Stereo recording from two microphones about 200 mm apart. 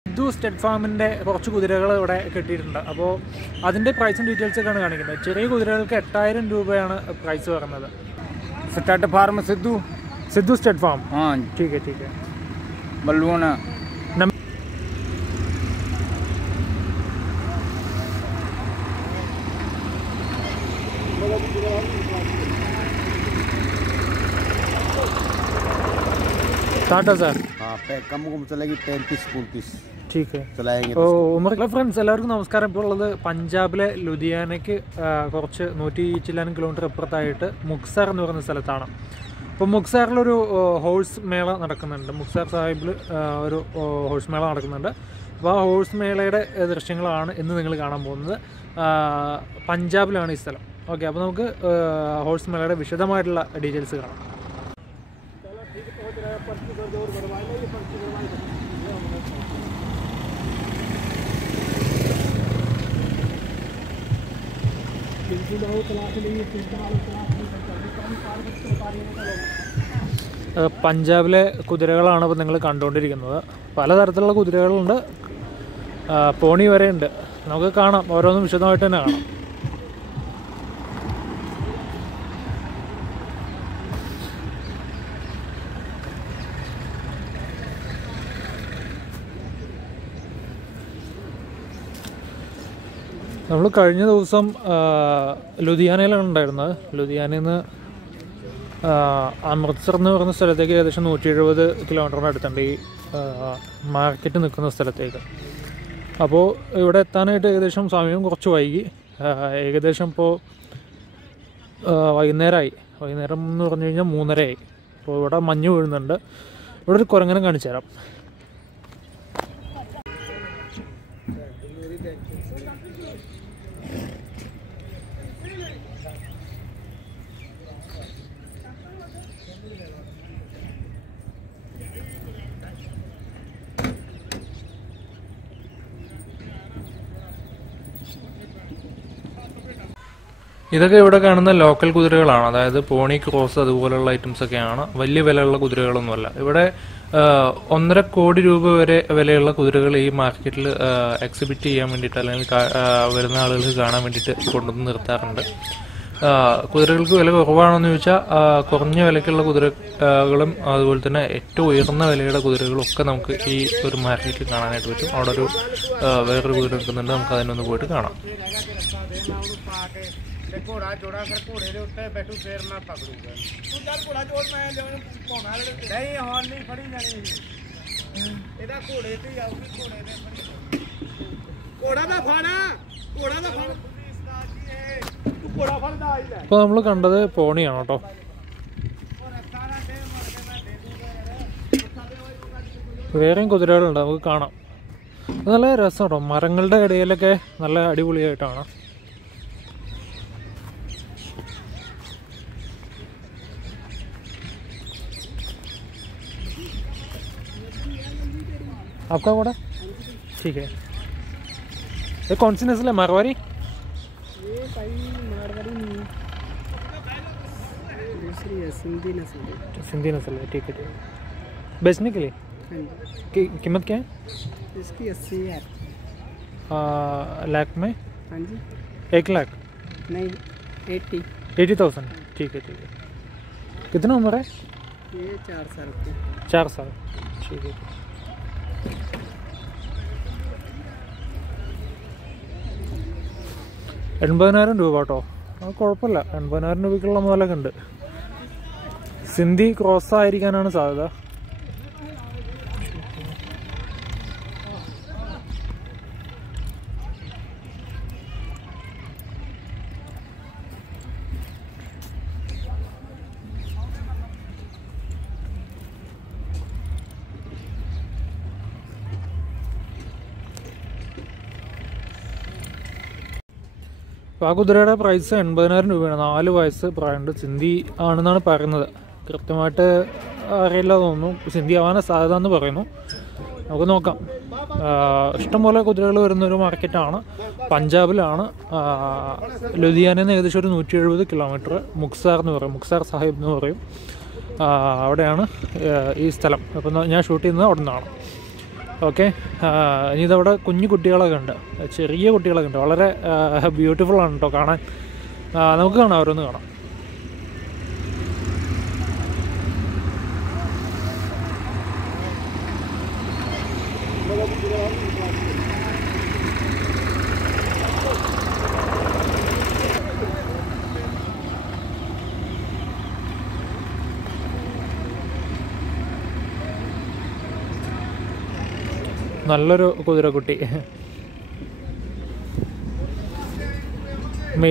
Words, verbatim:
സിദ്ധു സ്റ്റെഡ് ഫാമിൻ്റെ കുറച്ച് കുതിരകൾ ഇവിടെ കിട്ടിയിട്ടുണ്ട്. അപ്പോൾ അതിൻ്റെ പ്രൈസും ഡീറ്റെയിൽസൊക്കെയാണ് കാണിക്കുന്നത്. ചെറിയ കുതിരകൾക്ക് എട്ടായിരം രൂപയാണ് പ്രൈസ് പറയുന്നത്. സ്റ്റെഡ് ഫാർम सिद्धू सिद्धू स्टेड फार्म हाँ ठीक है ठीक है बलून टाटा सर हाँ कम कम चलेगी पैंतीस पैंतीस ठीक है चलाएंगे. ഉമർ ഫ്രണ്ട്സ് എല്ലാവർക്കും നമസ്കാരം. ഇപ്പോൾ ഉള്ളത് പഞ്ചാബിലെ ലുധിയാനയ്ക്ക് കുറച്ച് നൂറ്റി ചില്ലാനും കിലോമീറ്റർ അപ്പുറത്തായിട്ട് മുക്സാർ എന്ന് പറയുന്ന സ്ഥലത്താണ്. അപ്പോൾ മുക്സാറിലൊരു ഹോഴ്സ് മേള നടക്കുന്നുണ്ട്. മുക്സാർ സാഹിബിൽ ഒരു ഹോഴ്സ് മേള നടക്കുന്നുണ്ട്. അപ്പോൾ ആ ഹോഴ്സ് മേളയുടെ ദൃശ്യങ്ങളാണ് ഇന്ന് നിങ്ങൾ കാണാൻ പോകുന്നത്. പഞ്ചാബിലാണ് ഈ സ്ഥലം. ഓക്കെ, അപ്പോൾ നമുക്ക് ഹോഴ്സ് മേളയുടെ വിശദമായിട്ടുള്ള ഡീറ്റെയിൽസ് കാണാം. പഞ്ചാബിലെ കുതിരകളാണ് ഇപ്പോൾ നിങ്ങൾ കണ്ടുകൊണ്ടിരിക്കുന്നത്. പലതരത്തിലുള്ള കുതിരകളുണ്ട്, പോണി വരെ ഉണ്ട്. നമുക്ക് കാണാം, ഓരോന്നും വിശദമായിട്ട് തന്നെ കാണാം. നമ്മൾ കഴിഞ്ഞ ദിവസം ലുധിയാനയിലാണ് ഉണ്ടായിരുന്നത്. ലുധിയാനയിൽ നിന്ന് അമൃത്സർ എന്ന് പറയുന്ന സ്ഥലത്തേക്ക് ഏകദേശം നൂറ്റി എഴുപത് കിലോമീറ്ററിൻ്റെ അടുത്തുണ്ട് ഈ മാർക്കറ്റ് നിൽക്കുന്ന സ്ഥലത്തേക്ക്. അപ്പോൾ ഇവിടെ എത്താനായിട്ട് ഏകദേശം സമയം കുറച്ച് വൈകി. ഏകദേശം ഇപ്പോൾ വൈകുന്നേരമായി. വൈകുന്നേരം എന്ന് പറഞ്ഞു കഴിഞ്ഞാൽ മൂന്നരയായി. അപ്പോൾ ഇവിടെ മഞ്ഞ് വീഴുന്നുണ്ട്. ഇവിടെ ഒരു കുരങ്ങനെ കാണിച്ചു തരാം. ഇതൊക്കെ ഇവിടെ കാണുന്ന ലോക്കൽ കുതിരകളാണ്, അതായത് പോണി, ക്രോസ് അതുപോലെയുള്ള ഐറ്റംസ് ഒക്കെയാണ്. വലിയ വിലയുള്ള കുതിരകളൊന്നുമല്ല. ഇവിടെ ഒന്നര കോടി രൂപ വരെ വിലയുള്ള കുതിരകൾ ഈ മാർക്കറ്റിൽ എക്സിബിറ്റ് ചെയ്യാൻ വേണ്ടിയിട്ട് അല്ലെങ്കിൽ വരുന്ന ആളുകൾക്ക് കാണാൻ വേണ്ടിയിട്ട് കൊണ്ടുവന്ന് നിർത്താറുണ്ട്. കുതിരകൾക്ക് വില കുറവാണെന്ന് ചോദിച്ചാൽ കുറഞ്ഞ വിലയ്ക്കുള്ള കുതിരകളും അതുപോലെ തന്നെ ഏറ്റവും ഉയർന്ന വിലയുടെ കുതിരകളും ഒക്കെ നമുക്ക് ഈ ഒരു മാർക്കറ്റിൽ കാണാനായിട്ട് പറ്റും. അവിടെ ഒരു വേറൊരു കുതിര നിൽക്കുന്നുണ്ട്, നമുക്ക് അതിനൊന്ന് പോയിട്ട് കാണാം. घोड़ा जोड़ा कर घोड़े दे उत्ते बैठू फेर मैं पकड़ूंगा तू चल घोड़ा जोड़ मैं पाउणा नहीं हॉल नहीं फड़ी जानी ਇਹਦਾ ਘੋੜੇ ਤੇ ਆਉਗੀ ਘੋੜੇ ਦੇ ਬਣੀ ਘੋੜਾ ਦਾ ਫਾਣਾ ਘੋੜਾ ਦਾ ਫਾਣਾ ਤੂੰ ਘੋੜਾ ਫੜਦਾ ਆਈ ਲੈ ഇപ്പോൾ നമ്മൾ കണ്ടത് പോണിയാണ് കേട്ടോ വേറെയും കുതിരകളുണ്ട് നമുക്ക് കാണാം നല്ല രസം കേട്ടോ മരങ്ങളുടെ ഇടയിലൊക്കെ നല്ല അടിപൊളിയായിട്ടാണ് आपका घोड़ा ठीक है ये कौन सी नस्ल है मारवाड़ी ये भाई मारवाड़ी नहीं दूसरी है सिंधी नस्ल है सिंधी नस्ल है ठीक है ठीक है बेचने के लिए की कीमत क्या है इसकी अस्सी हज़ार लाख में हाँ जी एक लाख नहीं एटी एटी थाउजेंड ठीक है ठीक है कितना उम्र है ये चार साल की चार साल ठीक है എൺപതിനായിരം രൂപ കേട്ടോ അത് കുഴപ്പമില്ല എൺപതിനായിരം രൂപയ്ക്കുള്ള മുതലൊക്കെ ഉണ്ട് സിന്ധി ക്രോസ് ആയിരിക്കാനാണ് സാധ്യത അപ്പോൾ ആ കുതിരയുടെ പ്രൈസ് എൺപതിനായിരം രൂപയാണ് നാല് വയസ്സ് പ്രായമുണ്ട് സിന്ധി ആണെന്നാണ് പറയുന്നത് കൃത്യമായിട്ട് അറിയില്ല തോന്നുന്നു സിന്ധി ആവാനാണ് സാധ്യത എന്ന് പറയുന്നു നമുക്ക് നോക്കാം ഇഷ്ടംപോലെ കുതിരകൾ വരുന്നൊരു മാർക്കറ്റാണ് പഞ്ചാബിലാണ് ലുധിയാനയിൽ നിന്ന് ഏകദേശം ഒരു നൂറ്റി എഴുപത് കിലോമീറ്റർ മുക്സാർ എന്ന് പറയും മുക്സാർ സാഹിബ് എന്ന് പറയും അവിടെയാണ് ഈ സ്ഥലം അപ്പം ഞാൻ ഷൂട്ട് ചെയ്യുന്നത് അവിടെ നിന്നാണ് ഓക്കെ ഇനി ഇതവിടെ കുഞ്ഞു കുട്ടികളൊക്കെ ഉണ്ട് ചെറിയ കുട്ടികളൊക്കെ ഉണ്ട് വളരെ ബ്യൂട്ടിഫുള്ളാണ് കേട്ടോ കാണാൻ നമുക്ക് കാണാം ഓരോന്ന് കാണാം നല്ലൊരു കുതിരക്കുട്ടി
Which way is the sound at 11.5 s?
15° right (ahead or behind).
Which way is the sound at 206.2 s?
45° right (ahead or behind).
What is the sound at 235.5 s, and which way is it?
Speech, 60° left (ahead or behind).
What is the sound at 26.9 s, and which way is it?
Speech, 20° right (ahead or behind).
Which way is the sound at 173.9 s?
30° left (ahead or behind).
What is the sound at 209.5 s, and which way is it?
Crow, 50° right (ahead or behind).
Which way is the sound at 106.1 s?
30° right (ahead or behind).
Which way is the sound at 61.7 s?
50° right (ahead or behind).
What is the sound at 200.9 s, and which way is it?
Squawk, 50° right (ahead or behind).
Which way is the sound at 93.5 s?
20° right (ahead or behind).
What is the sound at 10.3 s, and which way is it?
Speech, 15° right (ahead or behind).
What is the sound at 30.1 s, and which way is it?
Speech, 20° right (ahead or behind).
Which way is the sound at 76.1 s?
25° right (ahead or behind).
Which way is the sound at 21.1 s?
35° right (ahead or behind).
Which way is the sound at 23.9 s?
55° right (ahead or behind).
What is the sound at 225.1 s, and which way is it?
Speech, 60° left (ahead or behind).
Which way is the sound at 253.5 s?
35° right (ahead or behind).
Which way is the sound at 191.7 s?
45° right (ahead or behind).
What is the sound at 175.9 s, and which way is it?
Speech, 10° right (ahead or behind).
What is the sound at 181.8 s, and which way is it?
Speech, 60° left (ahead or behind).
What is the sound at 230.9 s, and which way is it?
Speech, 10° left (ahead or behind).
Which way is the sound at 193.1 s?
25° right (ahead or behind).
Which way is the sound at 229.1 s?
Centre (ahead or behind).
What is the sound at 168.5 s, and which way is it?
Speech, 50° right (ahead or behind).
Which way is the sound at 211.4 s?
40° right (ahead or behind).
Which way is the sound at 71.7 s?
25° right (ahead or behind).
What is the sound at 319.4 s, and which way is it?
Vehicle, 35° left (ahead or behind).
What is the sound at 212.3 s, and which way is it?
Speech, centre (ahead or behind).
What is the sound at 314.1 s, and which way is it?
Vehicle, 35° right (ahead or behind).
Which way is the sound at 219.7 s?
10° right (ahead or behind).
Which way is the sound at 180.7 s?
40° right (ahead or behind).